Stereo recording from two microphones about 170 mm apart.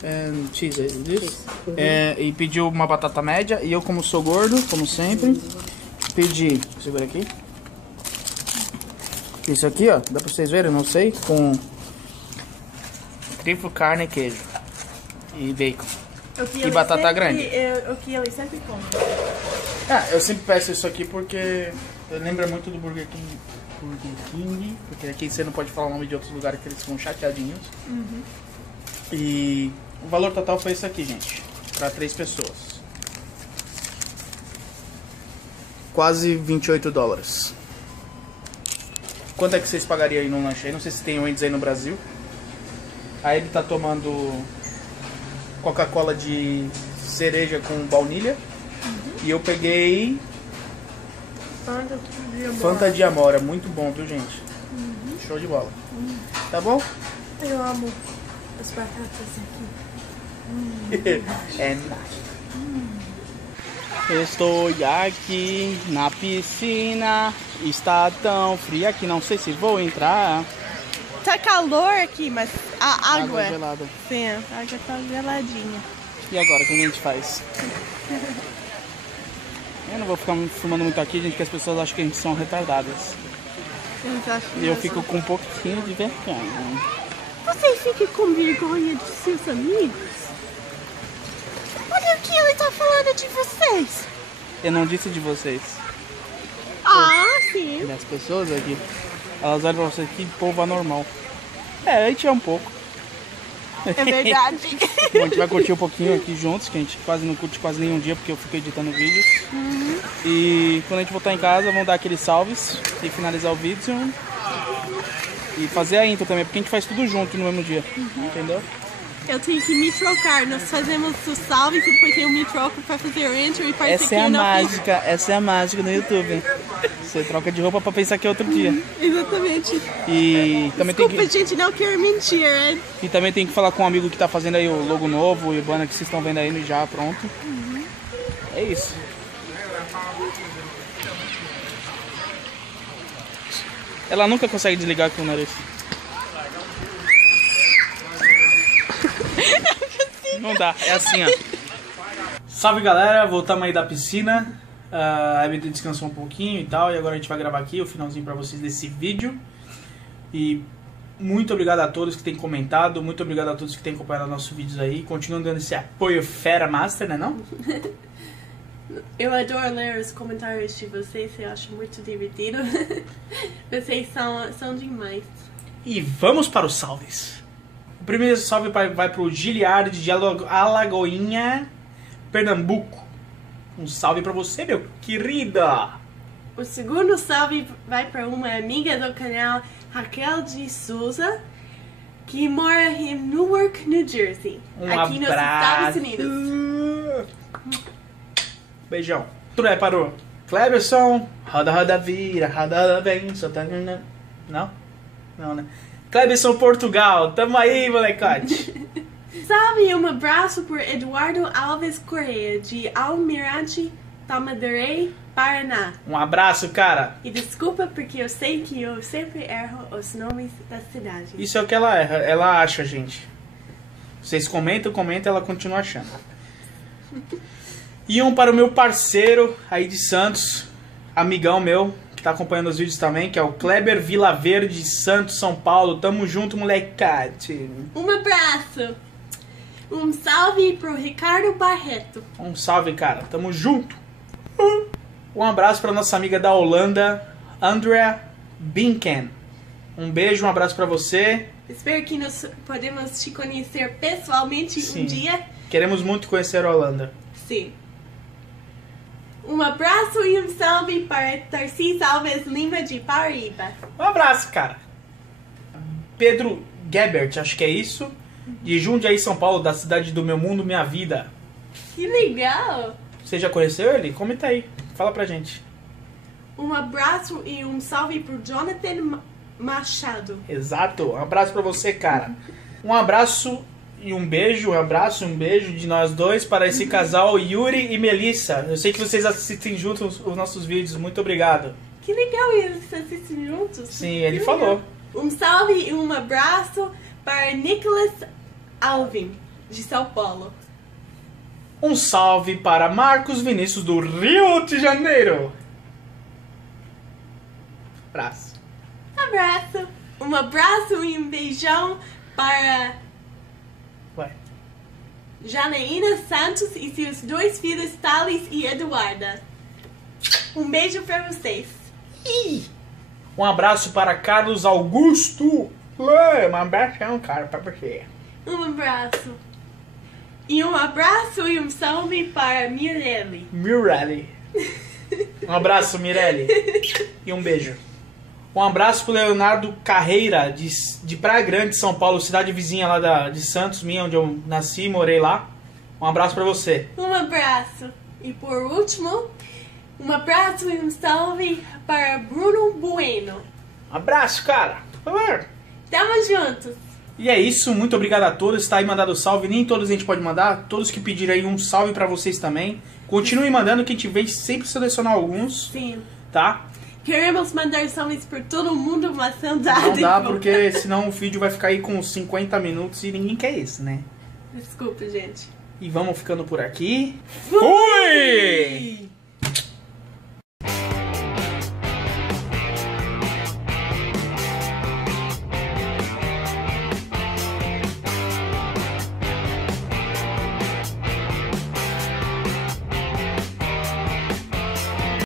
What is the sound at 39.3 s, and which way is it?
Speech, 5° left (ahead or behind).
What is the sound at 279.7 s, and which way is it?
A woman's voice, 15° left (ahead or behind).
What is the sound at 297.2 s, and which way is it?
A woman's voice, 15° left (ahead or behind).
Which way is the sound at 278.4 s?
15° left (ahead or behind).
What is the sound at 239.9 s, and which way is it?
A woman's voice, 20° left (ahead or behind).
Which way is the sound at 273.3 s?
10° right (ahead or behind).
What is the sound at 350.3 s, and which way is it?
A woman's voice, 15° left (ahead or behind).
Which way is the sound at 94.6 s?
10° right (ahead or behind).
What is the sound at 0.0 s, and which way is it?
Speech, 60° left (ahead or behind).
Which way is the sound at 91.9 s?
20° left (ahead or behind).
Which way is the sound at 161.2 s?
5° right (ahead or behind).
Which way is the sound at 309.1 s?
15° left (ahead or behind).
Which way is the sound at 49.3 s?
15° left (ahead or behind).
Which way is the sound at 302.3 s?
5° right (ahead or behind).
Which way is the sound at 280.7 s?
5° right (ahead or behind).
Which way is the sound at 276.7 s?
20° left (ahead or behind).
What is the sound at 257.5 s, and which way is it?
Speech, 20° left (ahead or behind).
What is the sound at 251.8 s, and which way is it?
A woman's voice, 20° left (ahead or behind).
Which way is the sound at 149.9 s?
45° left (ahead or behind).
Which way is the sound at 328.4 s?
15° left (ahead or behind).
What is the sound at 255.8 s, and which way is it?
Speech, 5° right (ahead or behind).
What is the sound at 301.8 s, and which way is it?
Speech, 5° right (ahead or behind).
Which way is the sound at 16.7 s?
Centre (ahead or behind).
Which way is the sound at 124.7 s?
5° right (ahead or behind).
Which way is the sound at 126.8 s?
10° left (ahead or behind).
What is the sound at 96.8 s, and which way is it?
Babbling, 20° left (ahead or behind).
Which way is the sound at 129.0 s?
20° left (ahead or behind).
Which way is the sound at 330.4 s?
15° left (ahead or behind).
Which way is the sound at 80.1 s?
10° right (ahead or behind).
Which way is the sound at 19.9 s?
15° left (ahead or behind).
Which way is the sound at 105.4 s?
5° right (ahead or behind).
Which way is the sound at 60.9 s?
10° left (ahead or behind).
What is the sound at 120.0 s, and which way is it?
Speech, 15° left (ahead or behind).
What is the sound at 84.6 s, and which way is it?
Speech, 10° right (ahead or behind).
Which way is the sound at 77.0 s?
15° right (ahead or behind).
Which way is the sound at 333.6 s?
10° right (ahead or behind).